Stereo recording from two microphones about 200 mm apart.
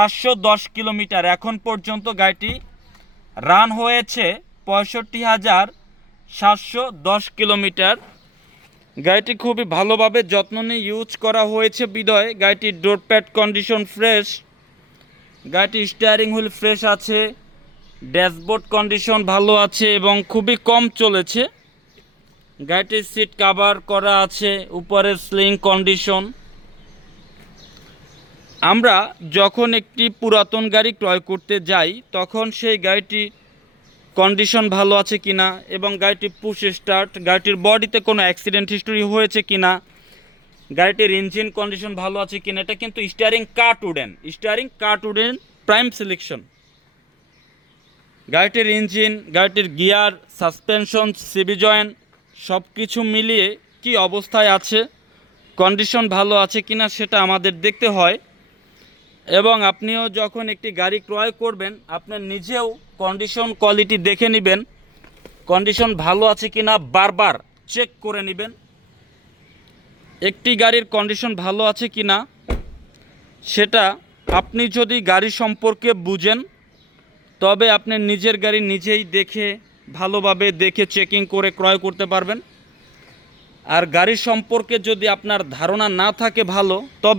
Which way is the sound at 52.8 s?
30° right (ahead or behind).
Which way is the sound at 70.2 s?
25° right (ahead or behind).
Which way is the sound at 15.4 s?
15° right (ahead or behind).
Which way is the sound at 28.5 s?
15° right (ahead or behind).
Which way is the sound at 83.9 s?
20° right (ahead or behind).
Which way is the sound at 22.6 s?
20° right (ahead or behind).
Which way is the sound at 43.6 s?
5° right (ahead or behind).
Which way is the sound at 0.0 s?
15° right (ahead or behind).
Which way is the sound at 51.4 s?
25° right (ahead or behind).